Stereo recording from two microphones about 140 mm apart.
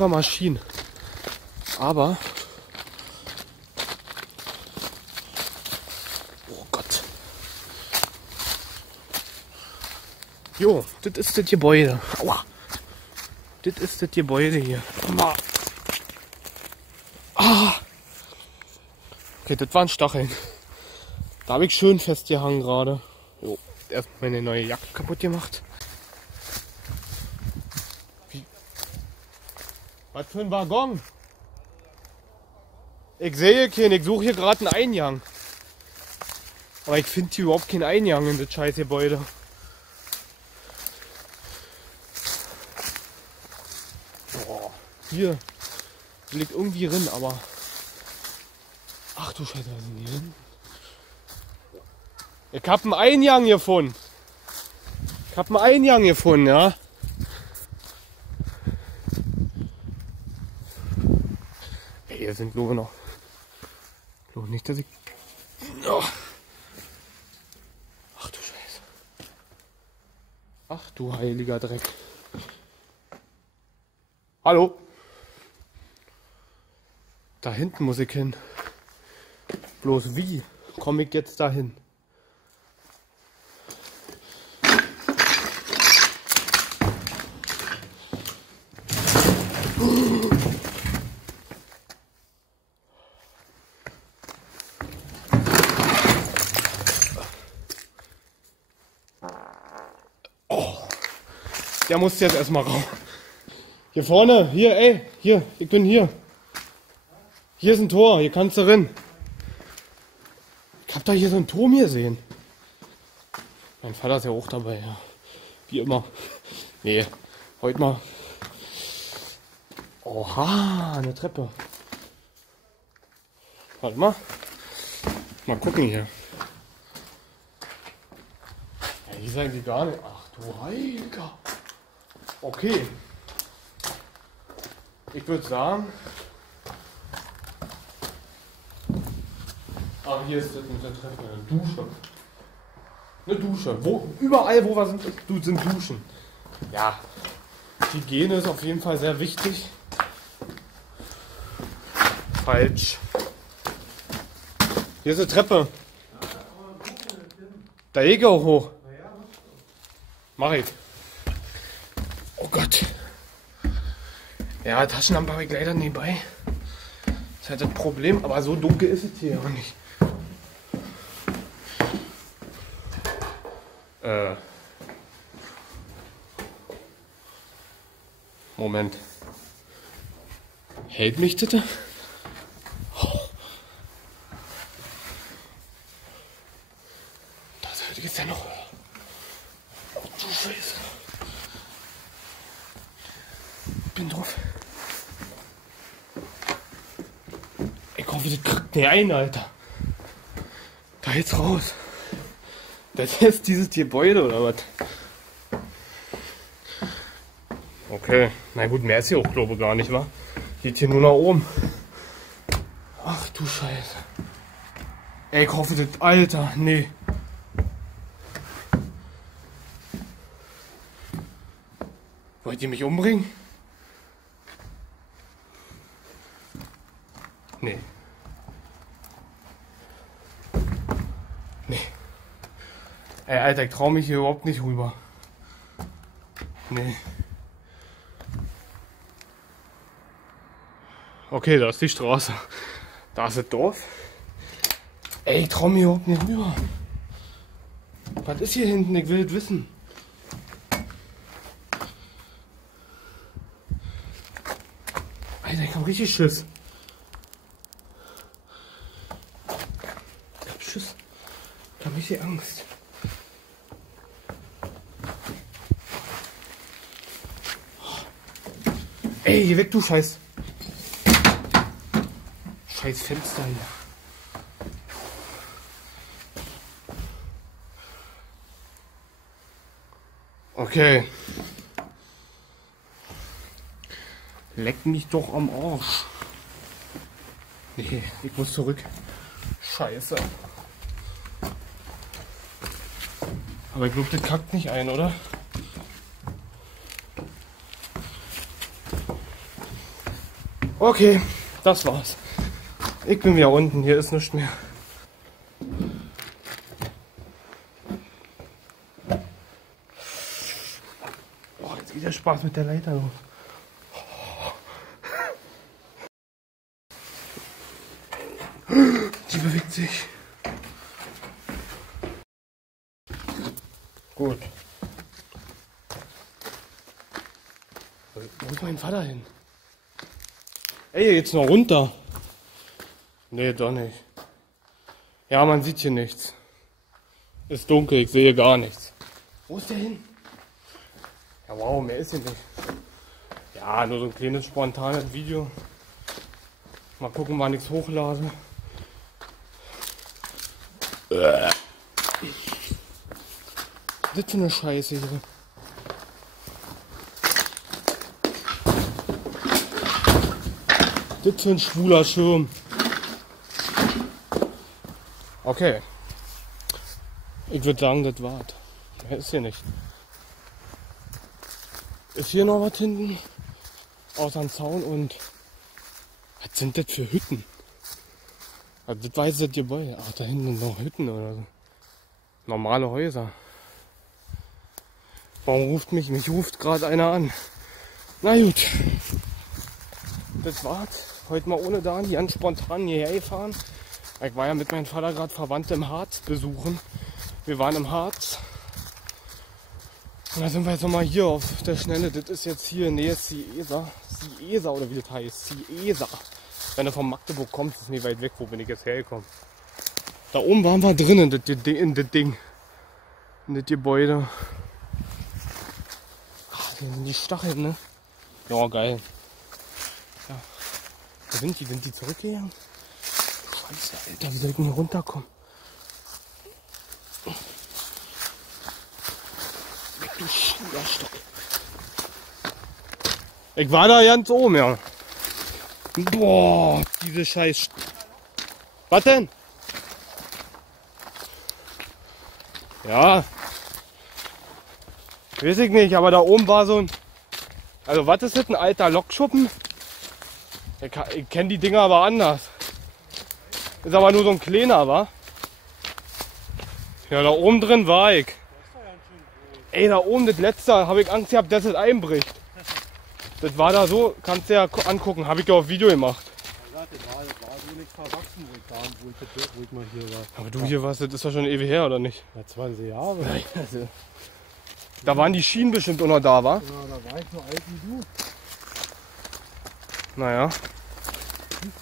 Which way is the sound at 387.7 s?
25° left (ahead or behind).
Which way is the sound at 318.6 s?
10° left (ahead or behind).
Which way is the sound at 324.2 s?
10° left (ahead or behind).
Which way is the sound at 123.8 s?
45° left (ahead or behind).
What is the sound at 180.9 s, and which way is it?
Speech, 50° left (ahead or behind).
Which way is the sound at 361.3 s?
45° left (ahead or behind).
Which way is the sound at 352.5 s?
30° right (ahead or behind).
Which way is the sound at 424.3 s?
25° left (ahead or behind).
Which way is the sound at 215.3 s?
25° left (ahead or behind).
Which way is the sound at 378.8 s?
30° left (ahead or behind).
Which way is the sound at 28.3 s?
10° right (ahead or behind).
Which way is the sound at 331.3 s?
50° left (ahead or behind).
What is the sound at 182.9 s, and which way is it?
Wheeze, 40° left (ahead or behind).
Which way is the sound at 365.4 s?
30° left (ahead or behind).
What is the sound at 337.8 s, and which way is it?
Speech, 45° left (ahead or behind).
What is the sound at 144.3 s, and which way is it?
Speech, 25° left (ahead or behind).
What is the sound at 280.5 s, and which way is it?
Speech, 20° left (ahead or behind).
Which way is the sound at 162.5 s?
85° left.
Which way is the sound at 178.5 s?
35° left (ahead or behind).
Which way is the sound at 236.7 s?
25° left (ahead or behind).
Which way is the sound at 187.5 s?
30° left (ahead or behind).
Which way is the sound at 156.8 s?
20° right (ahead or behind).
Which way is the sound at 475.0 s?
10° right (ahead or behind).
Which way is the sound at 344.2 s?
20° left (ahead or behind).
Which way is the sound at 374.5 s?
55° left (ahead or behind).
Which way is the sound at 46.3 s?
5° left (ahead or behind).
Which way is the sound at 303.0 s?
15° left (ahead or behind).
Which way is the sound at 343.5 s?
20° left (ahead or behind).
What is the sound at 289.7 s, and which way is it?
Speech, 20° left (ahead or behind).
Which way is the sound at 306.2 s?
90° left.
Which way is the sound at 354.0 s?
30° left (ahead or behind).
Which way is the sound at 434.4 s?
15° left (ahead or behind).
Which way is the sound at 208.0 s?
15° left (ahead or behind).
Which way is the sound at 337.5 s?
65° left (ahead or behind).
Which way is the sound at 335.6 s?
25° left (ahead or behind).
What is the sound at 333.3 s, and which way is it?
Speech, 55° left (ahead or behind).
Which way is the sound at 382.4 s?
20° left (ahead or behind).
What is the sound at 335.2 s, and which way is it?
A man's voice, 35° left (ahead or behind).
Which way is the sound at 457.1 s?
5° right (ahead or behind).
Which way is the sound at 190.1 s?
40° left (ahead or behind).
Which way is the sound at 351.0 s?
10° left (ahead or behind).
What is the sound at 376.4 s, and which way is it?
Speech, 35° left (ahead or behind).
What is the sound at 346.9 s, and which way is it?
Speech, 20° left (ahead or behind).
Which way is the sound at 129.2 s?
60° left (ahead or behind).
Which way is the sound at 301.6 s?
30° left (ahead or behind).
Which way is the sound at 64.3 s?
20° left (ahead or behind).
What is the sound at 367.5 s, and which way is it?
Speech, 45° left (ahead or behind).